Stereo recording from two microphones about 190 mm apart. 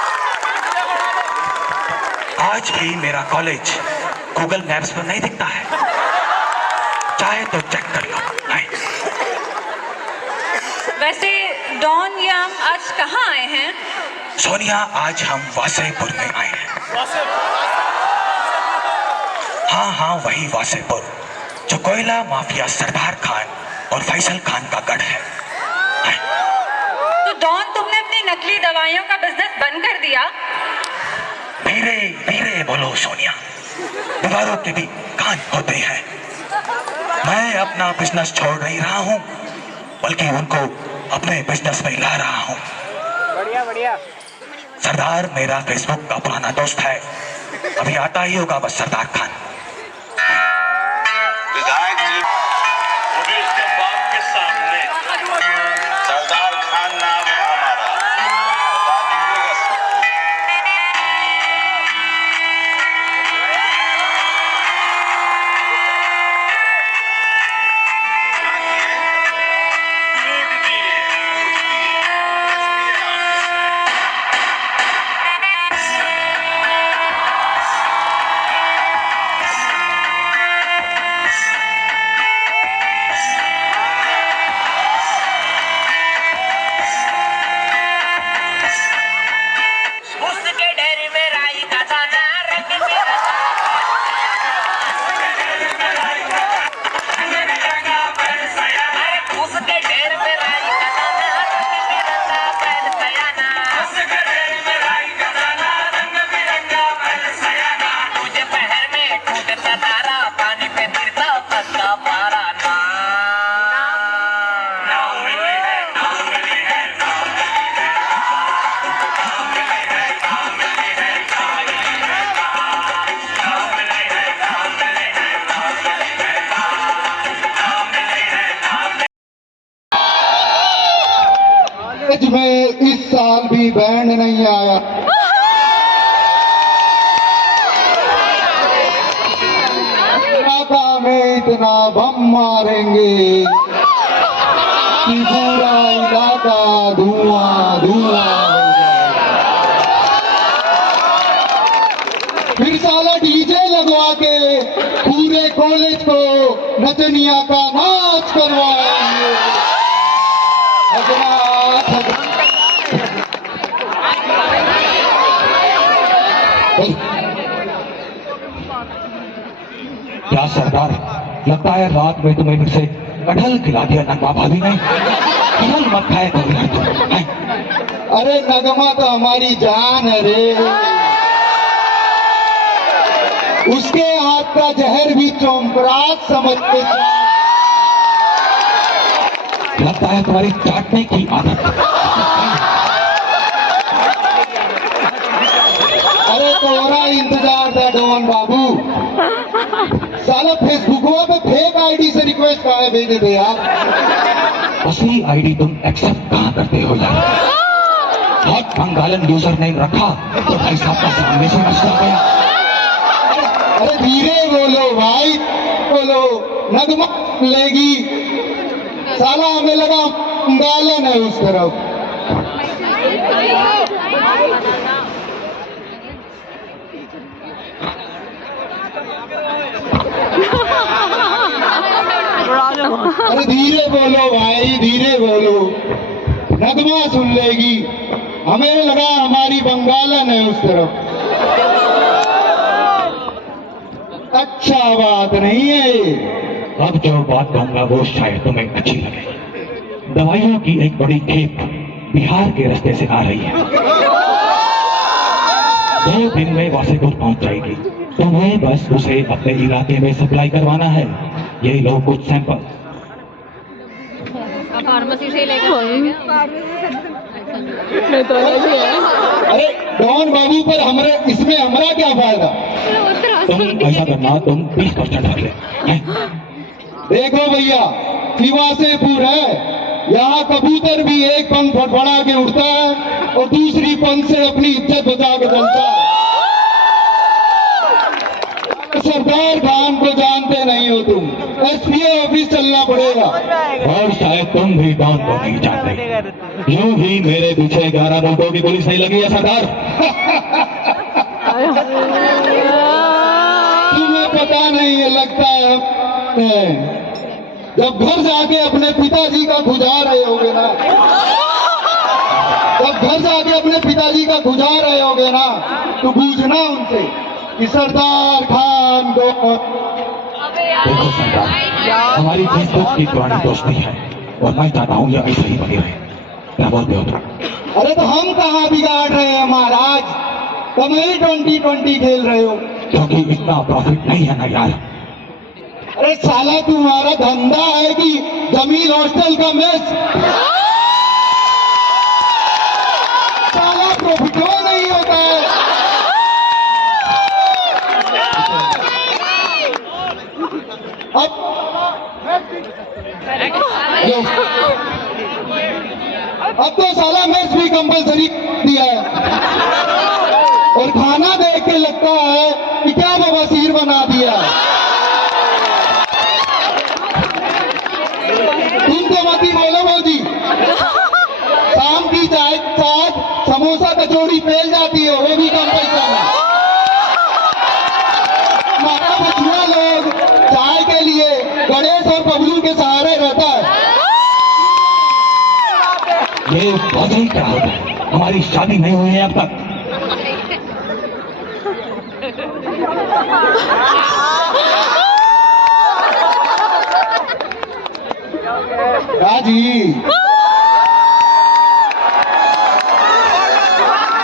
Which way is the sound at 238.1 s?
45° left (ahead or behind).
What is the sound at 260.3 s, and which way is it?
A man's voice, 40° left (ahead or behind).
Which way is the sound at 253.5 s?
70° right (ahead or behind).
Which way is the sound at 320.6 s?
30° right (ahead or behind).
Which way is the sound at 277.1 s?
40° left (ahead or behind).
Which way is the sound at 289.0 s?
40° left (ahead or behind).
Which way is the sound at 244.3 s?
40° left (ahead or behind).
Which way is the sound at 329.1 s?
20° left (ahead or behind).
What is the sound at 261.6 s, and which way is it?
A man's voice, 40° left (ahead or behind).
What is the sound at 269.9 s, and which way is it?
A man's voice, 35° left (ahead or behind).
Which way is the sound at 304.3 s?
45° left (ahead or behind).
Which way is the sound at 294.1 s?
35° left (ahead or behind).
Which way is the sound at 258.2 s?
35° left (ahead or behind).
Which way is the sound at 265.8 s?
50° left (ahead or behind).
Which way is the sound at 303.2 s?
60° left (ahead or behind).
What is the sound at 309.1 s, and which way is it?
A man's voice, 20° left (ahead or behind).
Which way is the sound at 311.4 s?
10° left (ahead or behind).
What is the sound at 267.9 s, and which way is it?
Speech, centre (ahead or behind).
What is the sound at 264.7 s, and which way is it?
Chatter, 50° left (ahead or behind).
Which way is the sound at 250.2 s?
40° left (ahead or behind).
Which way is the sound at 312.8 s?
20° left (ahead or behind).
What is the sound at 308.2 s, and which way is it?
A man's voice, 20° left (ahead or behind).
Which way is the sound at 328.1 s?
70° right (ahead or behind).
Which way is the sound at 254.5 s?
10° right (ahead or behind).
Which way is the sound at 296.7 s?
45° left (ahead or behind).